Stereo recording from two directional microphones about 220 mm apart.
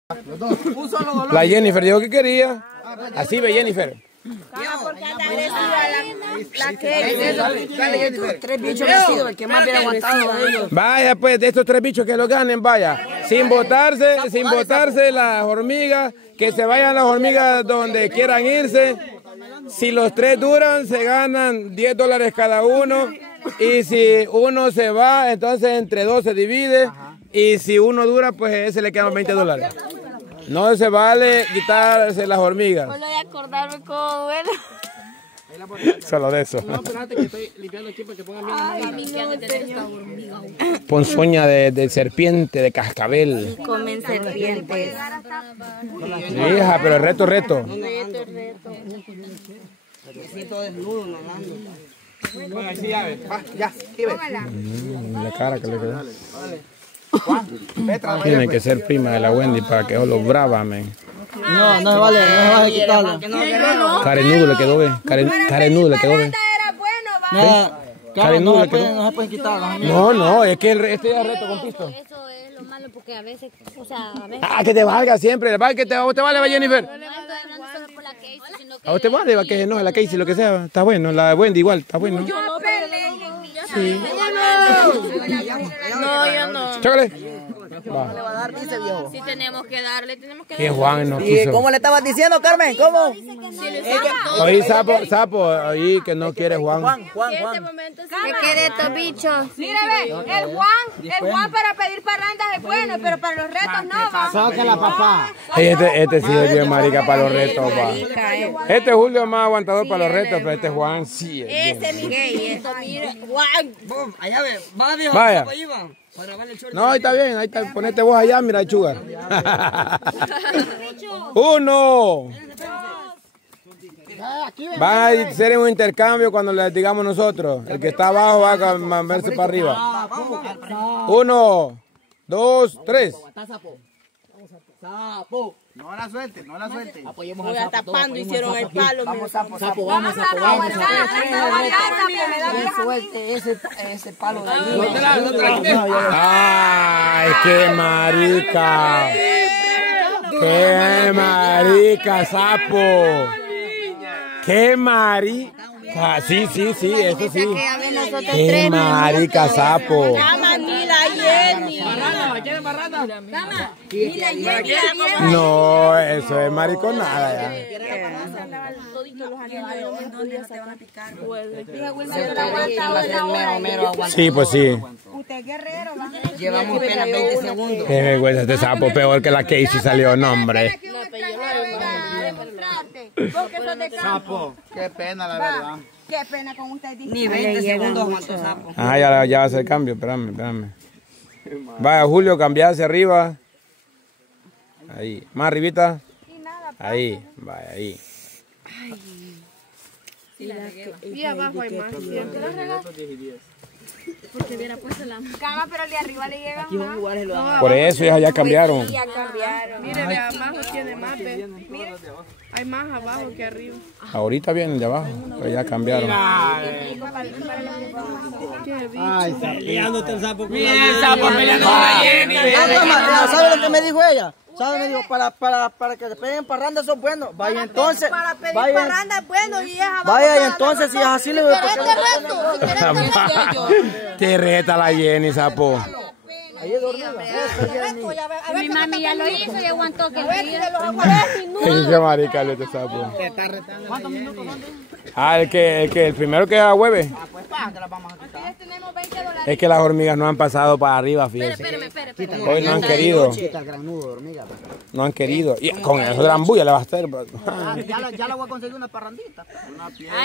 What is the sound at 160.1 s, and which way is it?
Speech, 40° left (ahead or behind).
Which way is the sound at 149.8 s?
45° right (ahead or behind).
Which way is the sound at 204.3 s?
55° left (ahead or behind).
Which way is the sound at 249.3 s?
10° left (ahead or behind).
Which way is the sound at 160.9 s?
45° left (ahead or behind).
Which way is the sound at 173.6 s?
40° left (ahead or behind).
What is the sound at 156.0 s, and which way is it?
A man's voice, 50° left (ahead or behind).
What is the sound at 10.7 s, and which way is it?
A man's voice, 25° left (ahead or behind).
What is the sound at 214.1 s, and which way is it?
Speech, 20° left (ahead or behind).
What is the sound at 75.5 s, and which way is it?
Speech, centre (ahead or behind).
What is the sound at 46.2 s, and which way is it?
Speech, 30° left (ahead or behind).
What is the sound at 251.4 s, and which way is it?
Speech, 55° left (ahead or behind).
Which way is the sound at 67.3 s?
30° right (ahead or behind).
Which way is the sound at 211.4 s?
5° left (ahead or behind).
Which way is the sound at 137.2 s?
30° right (ahead or behind).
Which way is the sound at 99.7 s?
5° right (ahead or behind).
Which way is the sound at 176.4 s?
45° left (ahead or behind).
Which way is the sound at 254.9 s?
20° left (ahead or behind).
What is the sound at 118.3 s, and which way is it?
A man's voice, 25° left (ahead or behind).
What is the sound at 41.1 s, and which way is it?
Speech, 30° left (ahead or behind).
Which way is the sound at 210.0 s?
50° right (ahead or behind).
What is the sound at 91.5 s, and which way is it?
Speech, 40° right (ahead or behind).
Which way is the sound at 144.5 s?
55° left (ahead or behind).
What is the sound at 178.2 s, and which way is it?
Speech, 40° left (ahead or behind).